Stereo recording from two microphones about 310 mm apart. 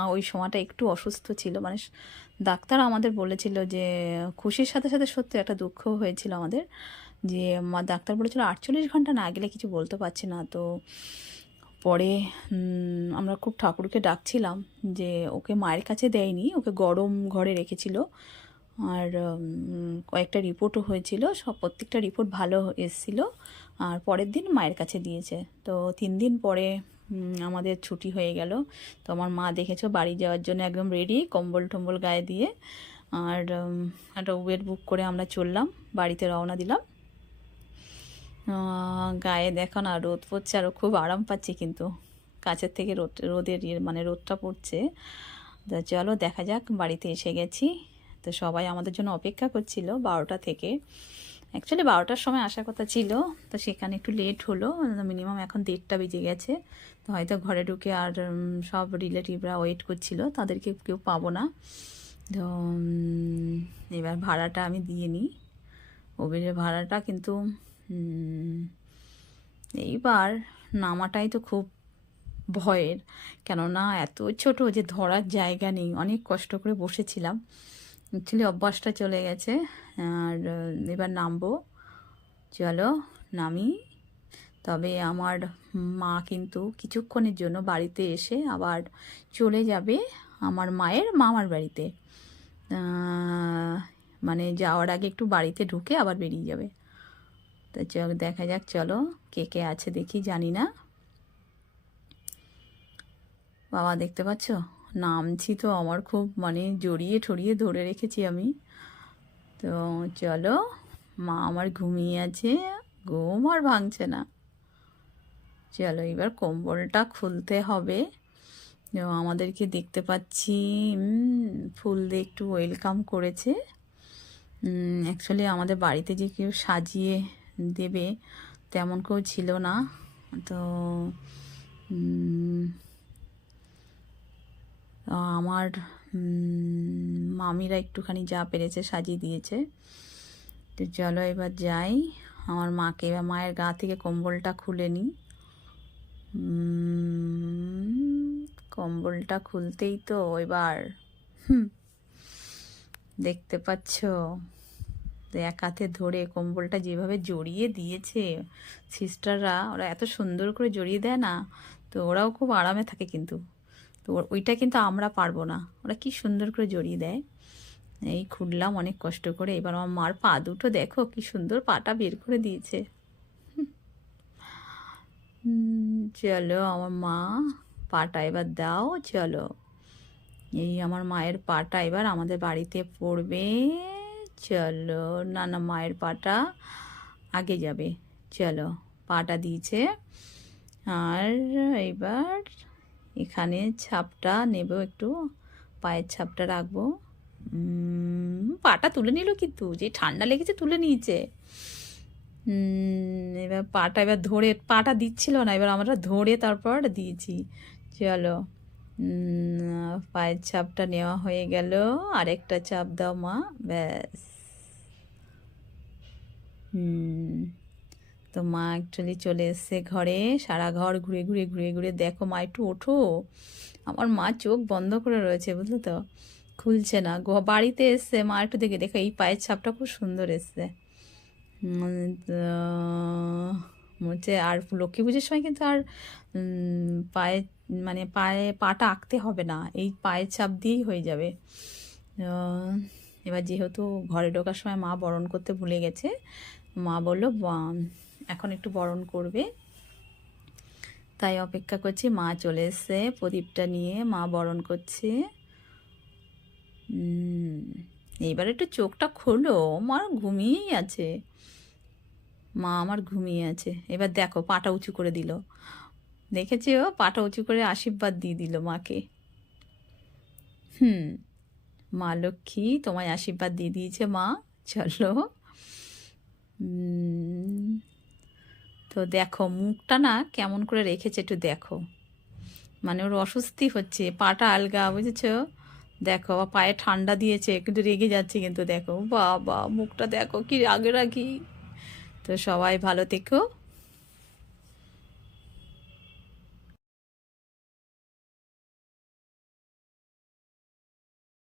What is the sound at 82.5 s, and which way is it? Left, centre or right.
Speech, centre.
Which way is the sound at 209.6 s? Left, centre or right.
Centre.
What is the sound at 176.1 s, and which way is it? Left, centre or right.
Speech, centre.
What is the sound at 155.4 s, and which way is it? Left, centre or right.
Speech, centre.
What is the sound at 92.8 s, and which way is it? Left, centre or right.
Speech, centre.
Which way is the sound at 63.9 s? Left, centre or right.
Centre.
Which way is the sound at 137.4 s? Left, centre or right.
Centre.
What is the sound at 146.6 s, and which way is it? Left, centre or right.
Music, left.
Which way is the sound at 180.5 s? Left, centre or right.
Centre.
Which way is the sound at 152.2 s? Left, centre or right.
Centre.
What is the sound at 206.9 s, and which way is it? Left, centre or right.
Speech, left.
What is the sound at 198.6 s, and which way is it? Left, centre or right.
A woman's voice, centre.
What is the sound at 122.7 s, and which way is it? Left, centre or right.
Speech, centre.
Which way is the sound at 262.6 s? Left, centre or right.
Centre.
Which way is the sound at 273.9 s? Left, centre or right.
Centre.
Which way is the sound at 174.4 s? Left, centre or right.
Centre.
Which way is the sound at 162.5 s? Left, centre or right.
Centre.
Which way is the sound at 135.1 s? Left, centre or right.
Centre.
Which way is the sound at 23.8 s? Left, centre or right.
Centre.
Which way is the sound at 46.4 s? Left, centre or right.
Centre.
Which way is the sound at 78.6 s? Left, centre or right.
Centre.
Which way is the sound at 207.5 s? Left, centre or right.
Centre.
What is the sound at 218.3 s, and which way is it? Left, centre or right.
Speech, centre.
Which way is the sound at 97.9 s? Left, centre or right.
Centre.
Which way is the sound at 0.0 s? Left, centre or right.
Centre.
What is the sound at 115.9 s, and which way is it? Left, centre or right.
Speech, centre.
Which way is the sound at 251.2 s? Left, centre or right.
Centre.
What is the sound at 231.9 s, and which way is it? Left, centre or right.
Mantra, centre.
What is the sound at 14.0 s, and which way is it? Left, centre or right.
A woman's voice, centre.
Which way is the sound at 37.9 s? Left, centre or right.
Centre.